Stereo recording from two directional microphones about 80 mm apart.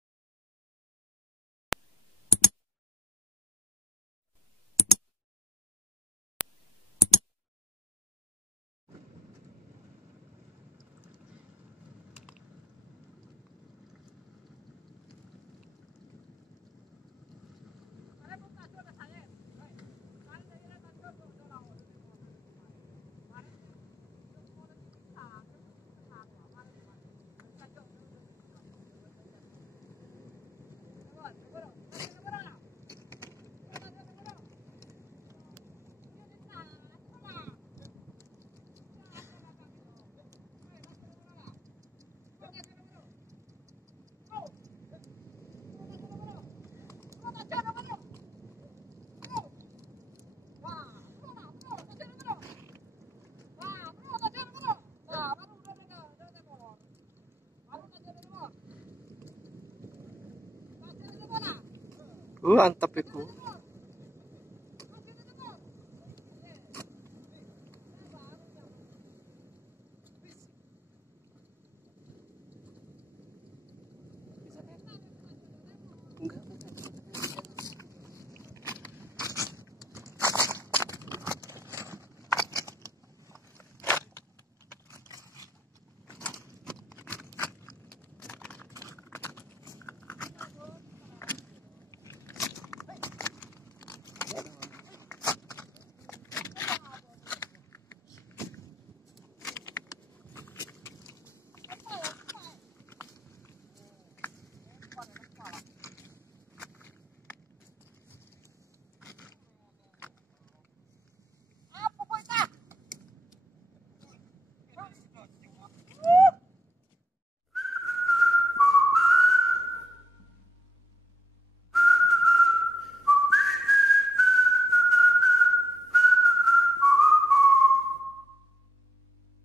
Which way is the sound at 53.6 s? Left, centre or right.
Right.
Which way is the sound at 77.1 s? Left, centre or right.
Right.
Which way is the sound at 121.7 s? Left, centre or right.
Centre.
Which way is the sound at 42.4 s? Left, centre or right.
Right.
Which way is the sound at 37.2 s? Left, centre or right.
Right.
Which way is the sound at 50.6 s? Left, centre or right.
Right.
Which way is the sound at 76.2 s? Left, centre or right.
Right.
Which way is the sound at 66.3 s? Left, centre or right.
Right.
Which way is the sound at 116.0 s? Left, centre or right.
Left.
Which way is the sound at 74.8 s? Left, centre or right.
Centre.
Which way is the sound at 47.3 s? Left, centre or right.
Right.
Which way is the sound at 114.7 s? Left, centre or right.
Left.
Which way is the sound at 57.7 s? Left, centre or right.
Right.